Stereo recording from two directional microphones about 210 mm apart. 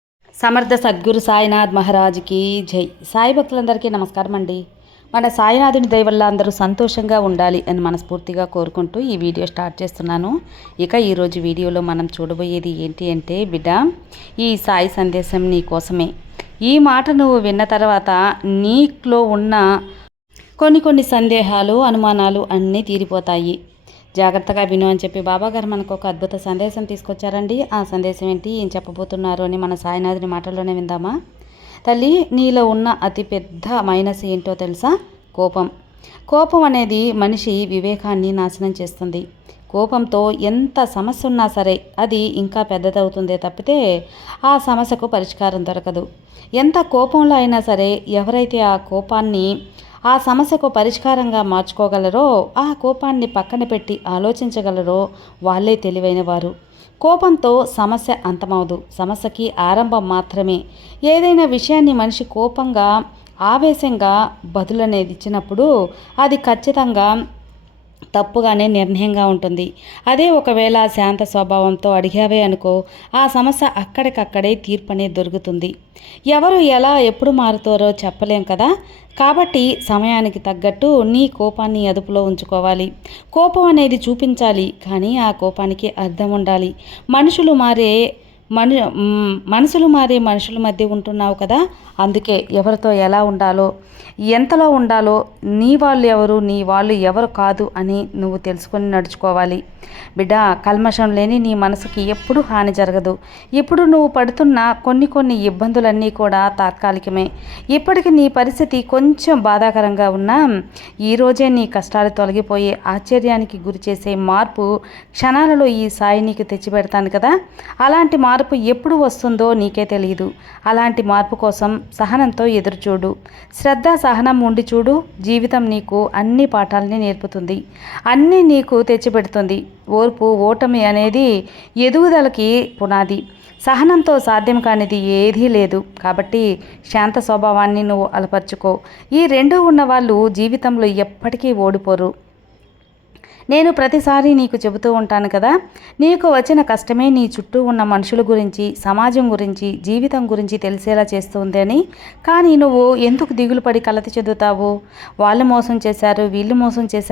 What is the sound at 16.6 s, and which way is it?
A woman's voice, 5° right (ahead or behind).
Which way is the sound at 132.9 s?
Centre (ahead or behind).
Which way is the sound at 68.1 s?
25° left (ahead or behind).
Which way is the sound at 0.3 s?
15° left (ahead or behind).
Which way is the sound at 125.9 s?
20° left (ahead or behind).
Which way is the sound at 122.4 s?
Centre (ahead or behind).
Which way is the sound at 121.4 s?
20° left (ahead or behind).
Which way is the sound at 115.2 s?
Centre (ahead or behind).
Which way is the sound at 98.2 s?
15° left (ahead or behind).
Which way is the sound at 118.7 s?
5° left (ahead or behind).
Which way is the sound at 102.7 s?
15° left (ahead or behind).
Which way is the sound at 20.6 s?
20° left (ahead or behind).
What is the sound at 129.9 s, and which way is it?
Speech, 20° left (ahead or behind).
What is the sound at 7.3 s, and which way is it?
Speech, 10° left (ahead or behind).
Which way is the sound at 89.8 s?
30° left (ahead or behind).